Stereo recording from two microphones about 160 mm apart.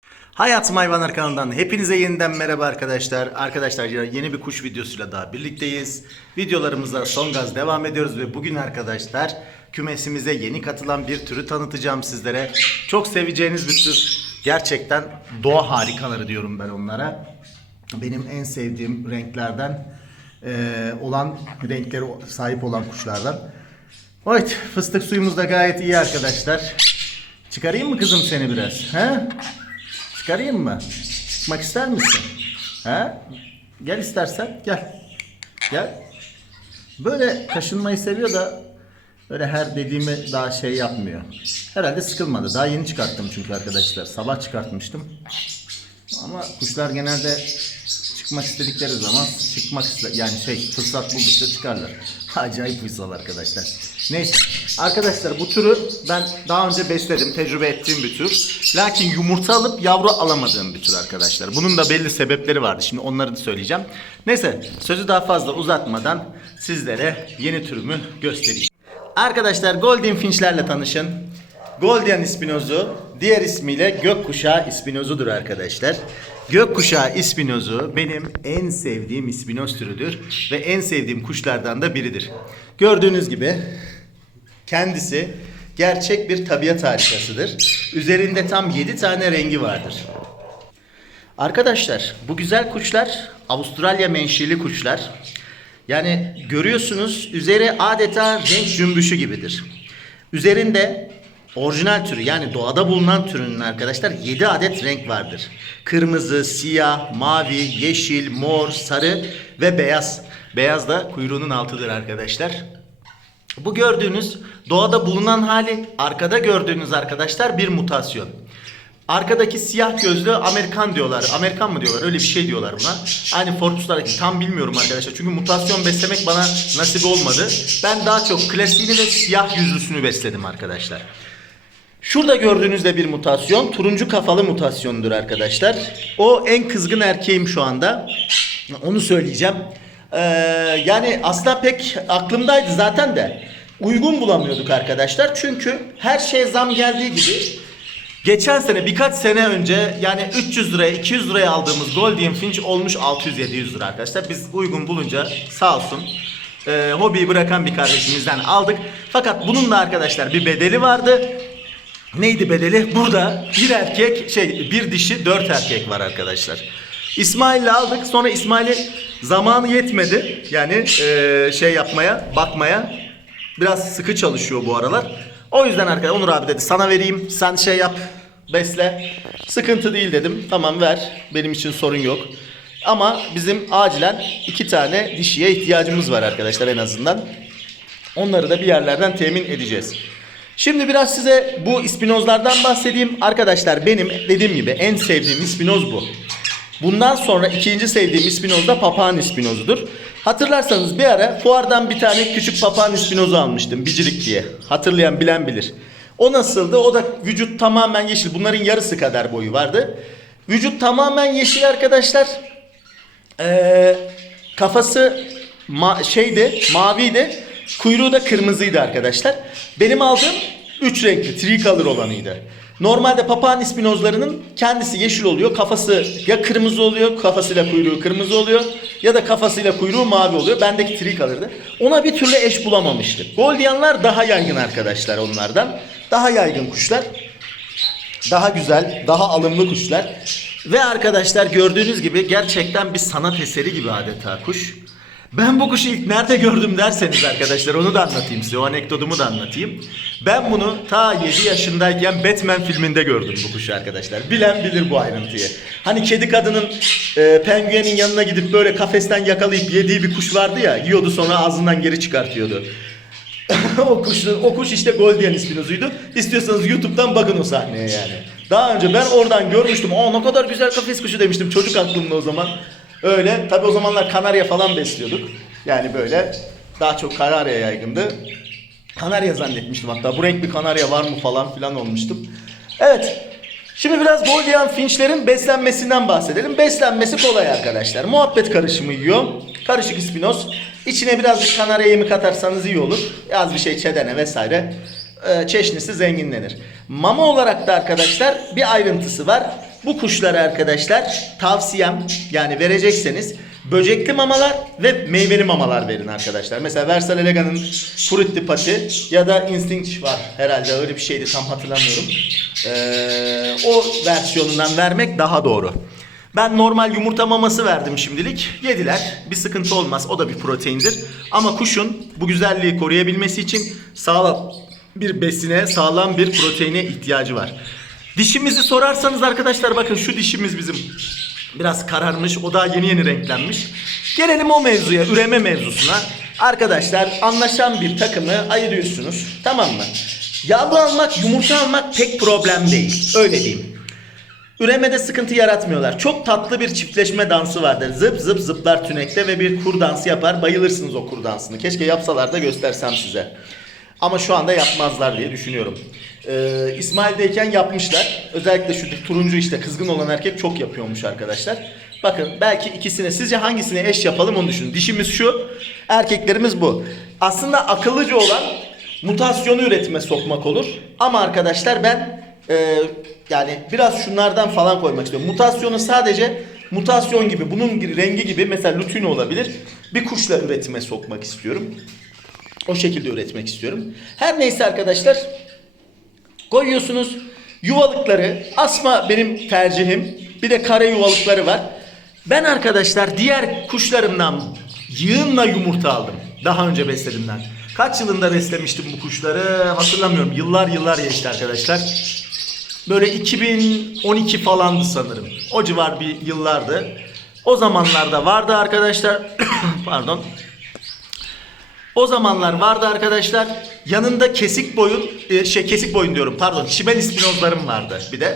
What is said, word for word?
Hayatım Hayvanlar kanalından hepinize yeniden merhaba arkadaşlar. Arkadaşlar yeni bir kuş videosuyla daha birlikteyiz. Videolarımıza son gaz devam ediyoruz ve bugün arkadaşlar kümesimize yeni katılan bir türü tanıtacağım sizlere. Çok seveceğiniz bir tür. Gerçekten doğa harikaları diyorum ben onlara. Benim en sevdiğim renklerden e, olan renkleri sahip olan kuşlardan. Evet, fıstık suyumuz da gayet iyi arkadaşlar. Çıkarayım mı kızım seni biraz? He? Çıkarayım mı? Çıkmak ister misin? He? Gel istersen gel. Gel. Böyle kaşınmayı seviyor da öyle her dediğimi daha şey yapmıyor. Herhalde sıkılmadı. Daha yeni çıkarttım çünkü arkadaşlar. Sabah çıkartmıştım. Ama kuşlar genelde çıkmak istedikleri zaman çıkmak ister, yani şey fırsat buldukça çıkarlar. Acayip uysal arkadaşlar. Neyse arkadaşlar, bu türü ben daha önce besledim, tecrübe ettiğim bir tür. Lakin yumurta alıp yavru alamadığım bir tür arkadaşlar. Bunun da belli sebepleri vardı. Şimdi onları da söyleyeceğim. Neyse, sözü daha fazla uzatmadan sizlere yeni türümü göstereyim. Arkadaşlar, Golden Finch'lerle tanışın. Golden ispinozu, diğer ismiyle gökkuşağı ispinozudur arkadaşlar. Gökkuşağı ispinozu benim en sevdiğim ispinoz türüdür ve en sevdiğim kuşlardan da biridir. Gördüğünüz gibi kendisi gerçek bir tabiat harikasıdır. Üzerinde tam yedi tane rengi vardır. Arkadaşlar, bu güzel kuşlar Avustralya menşeli kuşlar. Yani görüyorsunuz, üzeri adeta renk cümbüşü gibidir. Üzerinde orijinal türü, yani doğada bulunan türünün arkadaşlar yedi adet renk vardır. Kırmızı, siyah, mavi, yeşil, mor, sarı ve beyaz. Beyaz da kuyruğunun altıdır arkadaşlar. Bu gördüğünüz doğada bulunan hali, arkada gördüğünüz arkadaşlar bir mutasyon. Arkadaki siyah gözlü Amerikan diyorlar. Amerikan mı diyorlar? Öyle bir şey diyorlar buna. Aynı Fortus'lardaki, tam bilmiyorum arkadaşlar. Çünkü mutasyon beslemek bana nasip olmadı. Ben daha çok klasiğini ve siyah yüzlüsünü besledim arkadaşlar. Şurada gördüğünüz de bir mutasyon. Turuncu kafalı mutasyonudur arkadaşlar. O en kızgın erkeğim şu anda. Onu söyleyeceğim. Ee, yani aslında pek aklımdaydı zaten de uygun bulamıyorduk arkadaşlar. Çünkü her şeye zam geldiği gibi geçen sene, birkaç sene önce, yani üç yüz liraya iki yüz liraya aldığımız Golden Finch olmuş altı yüz yedi yüz lira arkadaşlar. Biz uygun bulunca sağ olsun e, hobiyi bırakan bir kardeşimizden aldık. Fakat bunun da arkadaşlar bir bedeli vardı. Neydi bedeli? Burada bir erkek, şey bir dişi, dört erkek var arkadaşlar. İsmail'le aldık. Sonra İsmail'in zamanı yetmedi. Yani e, şey yapmaya, bakmaya. Biraz sıkı çalışıyor bu aralar. O yüzden arkadaşlar Onur abi dedi, sana vereyim, sen şey yap, besle. Sıkıntı değil dedim. Tamam, ver. Benim için sorun yok. Ama bizim acilen iki tane dişiye ihtiyacımız var arkadaşlar en azından. Onları da bir yerlerden temin edeceğiz. Şimdi biraz size bu ispinozlardan bahsedeyim. Arkadaşlar benim dediğim gibi en sevdiğim ispinoz bu. Bundan sonra ikinci sevdiğim ispinoz da papağan ispinozudur. Hatırlarsanız bir ara fuardan bir tane küçük papağan ispinozu almıştım. Bicirik diye. Hatırlayan bilen bilir. O nasıldı? O da vücut tamamen yeşil. Bunların yarısı kadar boyu vardı. Vücut tamamen yeşil arkadaşlar. Ee, kafası ma şeydi, maviydi. Kuyruğu da kırmızıydı arkadaşlar. Benim aldığım üç renkli, tricolor olanıydı. Normalde papağan ispinozlarının kendisi yeşil oluyor. Kafası ya kırmızı oluyor, kafasıyla kuyruğu kırmızı oluyor. Ya da kafasıyla kuyruğu mavi oluyor. Bendeki tricolor'dı. Ona bir türlü eş bulamamıştık. Goldianlar daha yaygın arkadaşlar onlardan. Daha yaygın kuşlar. Daha güzel, daha alımlı kuşlar. Ve arkadaşlar gördüğünüz gibi gerçekten bir sanat eseri gibi adeta kuş. Ben bu kuşu ilk nerede gördüm derseniz arkadaşlar onu da anlatayım size. O anekdotumu da anlatayım. Ben bunu ta yedi yaşındayken Batman filminde gördüm bu kuşu arkadaşlar. Bilen bilir bu ayrıntıyı. Hani kedi kadının e, penguenin yanına gidip böyle kafesten yakalayıp yediği bir kuş vardı ya. Yiyordu sonra ağzından geri çıkartıyordu. o, kuş, o kuş işte Goldian ispinozuydu. İstiyorsanız YouTube'dan bakın o sahneye yani. Daha önce ben oradan görmüştüm. Aa ne kadar güzel kafes kuşu demiştim çocuk aklımda o zaman. Öyle. Tabii o zamanlar kanarya falan besliyorduk. Yani böyle daha çok kanarya yaygındı. Kanarya zannetmiştim hatta. Bu renk bir kanarya var mı falan filan olmuştum. Evet. Şimdi biraz Goldian finçlerin beslenmesinden bahsedelim. Beslenmesi kolay arkadaşlar. Muhabbet karışımı yiyor. Karışık ispinoz. İçine birazcık kanarya yemi katarsanız iyi olur. Az bir şey çedene vesaire. Ee, çeşnisi zenginlenir. Mama olarak da arkadaşlar bir ayrıntısı var. Bu kuşlara arkadaşlar tavsiyem yani verecekseniz böcekli mamalar ve meyveli mamalar verin arkadaşlar. Mesela Versal Elega'nın Frutti Pati ya da Instinct var herhalde öyle bir şeydi tam hatırlamıyorum. Ee, o versiyonundan vermek daha doğru. Ben normal yumurta maması verdim şimdilik. Yediler. Bir sıkıntı olmaz. O da bir proteindir. Ama kuşun bu güzelliği koruyabilmesi için sağlam bir besine, sağlam bir proteine ihtiyacı var. Dişimizi sorarsanız arkadaşlar bakın şu dişimiz bizim biraz kararmış. O daha yeni yeni renklenmiş. Gelelim o mevzuya, üreme mevzusuna. Arkadaşlar anlaşan bir takımı ayırıyorsunuz. Tamam mı? Yavru almak, yumurta almak pek problem değil. Öyle diyeyim. Üremede sıkıntı yaratmıyorlar. Çok tatlı bir çiftleşme dansı vardır. Zıp zıp zıplar tünekte ve bir kur dansı yapar. Bayılırsınız o kur dansını. Keşke yapsalar da göstersem size. Ama şu anda yapmazlar diye düşünüyorum. Ee, İsmail'deyken yapmışlar. Özellikle şu turuncu işte kızgın olan erkek çok yapıyormuş arkadaşlar. Bakın belki ikisine sizce hangisine eş yapalım onu düşünün. Dişimiz şu, erkeklerimiz bu. Aslında akıllıca olan mutasyonu üretime sokmak olur. Ama arkadaşlar ben e, yani biraz şunlardan falan koymak istiyorum. Mutasyonu sadece mutasyon gibi bunun rengi gibi mesela lutino olabilir. Bir kuşla üretime sokmak istiyorum. O şekilde üretmek istiyorum. Her neyse arkadaşlar koyuyorsunuz. Yuvalıkları asma benim tercihim. Bir de kare yuvalıkları var. Ben arkadaşlar diğer kuşlarımdan yığınla yumurta aldım. Daha önce besledimden. Kaç yılında beslemiştim bu kuşları hatırlamıyorum. Yıllar yıllar geçti arkadaşlar. Böyle iki bin on iki falandı sanırım. O civar bir yıllardı. O zamanlarda vardı arkadaşlar. Pardon. O zamanlar vardı arkadaşlar. Yanında kesik boyun, şey kesik boyun diyorum pardon, çimen ispinozlarım vardı bir de.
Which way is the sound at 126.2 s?
10° right (ahead or behind).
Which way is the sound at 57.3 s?
15° right (ahead or behind).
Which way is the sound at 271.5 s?
10° right (ahead or behind).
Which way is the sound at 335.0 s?
5° left (ahead or behind).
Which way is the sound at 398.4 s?
20° left (ahead or behind).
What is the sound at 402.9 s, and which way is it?
Speech, 5° left (ahead or behind).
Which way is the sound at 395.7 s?
5° left (ahead or behind).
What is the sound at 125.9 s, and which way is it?
A man's voice, 5° right (ahead or behind).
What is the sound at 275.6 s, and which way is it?
A man's voice, 10° right (ahead or behind).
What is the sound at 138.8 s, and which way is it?
Speech, 20° left (ahead or behind).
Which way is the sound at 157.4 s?
5° right (ahead or behind).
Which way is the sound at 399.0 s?
5° left (ahead or behind).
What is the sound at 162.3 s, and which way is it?
Speech, 5° right (ahead or behind).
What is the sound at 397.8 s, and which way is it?
A man's voice, 20° left (ahead or behind).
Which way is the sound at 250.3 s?
Centre (ahead or behind).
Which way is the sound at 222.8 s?
5° left (ahead or behind).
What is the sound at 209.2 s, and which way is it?
A man's voice, 5° left (ahead or behind).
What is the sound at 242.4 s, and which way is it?
A man's voice, 15° right (ahead or behind).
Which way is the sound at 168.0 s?
15° right (ahead or behind).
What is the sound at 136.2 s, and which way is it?
A man's voice, 15° left (ahead or behind).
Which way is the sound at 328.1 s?
10° left (ahead or behind).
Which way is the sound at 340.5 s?
Centre (ahead or behind).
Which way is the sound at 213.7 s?
10° left (ahead or behind).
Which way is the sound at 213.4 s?
10° left (ahead or behind).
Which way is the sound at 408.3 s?
10° left (ahead or behind).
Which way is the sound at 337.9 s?
5° right (ahead or behind).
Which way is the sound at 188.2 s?
15° left (ahead or behind).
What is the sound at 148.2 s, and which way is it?
Speech, 15° left (ahead or behind).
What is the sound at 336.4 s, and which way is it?
Speech, 20° left (ahead or behind).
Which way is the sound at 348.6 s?
Centre (ahead or behind).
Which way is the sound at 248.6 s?
10° left (ahead or behind).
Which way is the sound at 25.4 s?
5° left (ahead or behind).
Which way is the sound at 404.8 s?
Centre (ahead or behind).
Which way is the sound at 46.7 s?
10° left (ahead or behind).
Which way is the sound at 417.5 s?
15° right (ahead or behind).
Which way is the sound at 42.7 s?
15° right (ahead or behind).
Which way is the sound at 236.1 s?
20° left (ahead or behind).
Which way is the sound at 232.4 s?
10° left (ahead or behind).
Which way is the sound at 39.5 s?
10° right (ahead or behind).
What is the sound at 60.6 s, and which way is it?
Speech, 25° left (ahead or behind).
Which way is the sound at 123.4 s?
10° left (ahead or behind).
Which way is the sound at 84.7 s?
15° left (ahead or behind).